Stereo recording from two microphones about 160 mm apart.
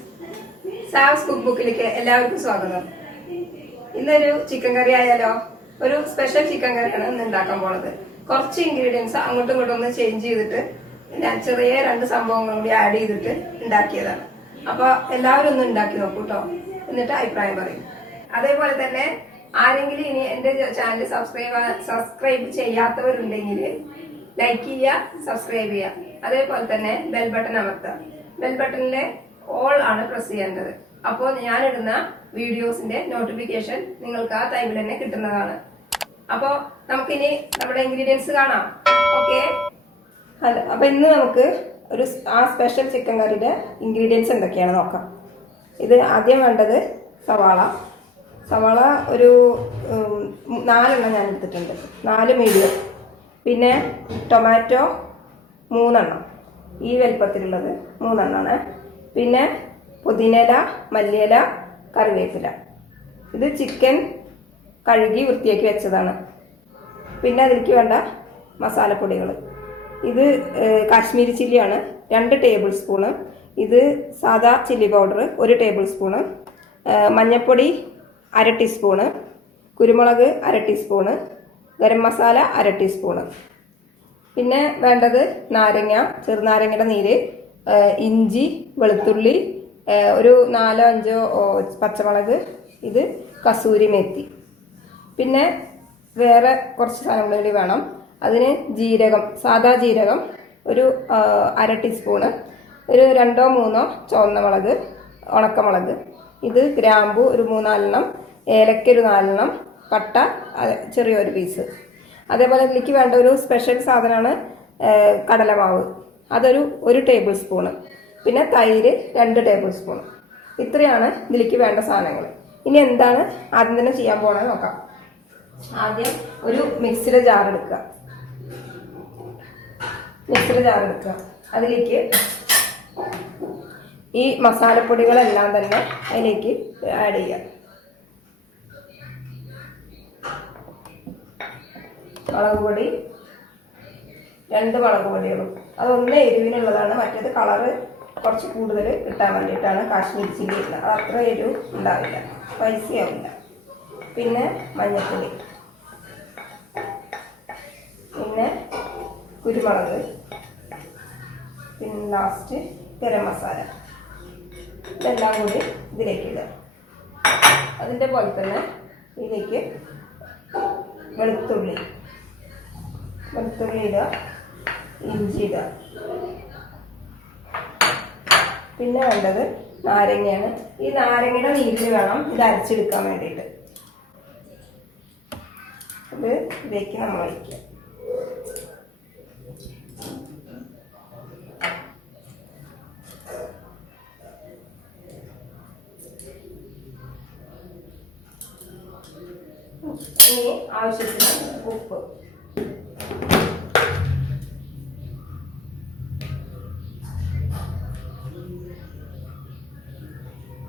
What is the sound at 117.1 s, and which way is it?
A woman's voice, 40° left (ahead or behind).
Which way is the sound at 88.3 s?
45° left (ahead or behind).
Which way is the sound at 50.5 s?
50° left (ahead or behind).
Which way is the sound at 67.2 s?
45° left (ahead or behind).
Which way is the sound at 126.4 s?
30° left (ahead or behind).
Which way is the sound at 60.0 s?
40° left (ahead or behind).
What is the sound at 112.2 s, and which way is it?
A woman's voice, 35° left (ahead or behind).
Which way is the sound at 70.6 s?
45° left (ahead or behind).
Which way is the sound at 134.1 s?
45° left (ahead or behind).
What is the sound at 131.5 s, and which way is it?
A woman's voice, 45° left (ahead or behind).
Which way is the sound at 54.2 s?
35° left (ahead or behind).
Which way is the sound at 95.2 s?
40° left (ahead or behind).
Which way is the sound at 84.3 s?
40° left (ahead or behind).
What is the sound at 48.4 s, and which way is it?
A woman's voice, 50° left (ahead or behind).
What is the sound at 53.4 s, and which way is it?
A woman's voice, 50° left (ahead or behind).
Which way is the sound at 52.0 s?
50° left (ahead or behind).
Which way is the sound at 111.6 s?
25° left (ahead or behind).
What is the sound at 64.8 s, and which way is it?
A woman's voice, 45° left (ahead or behind).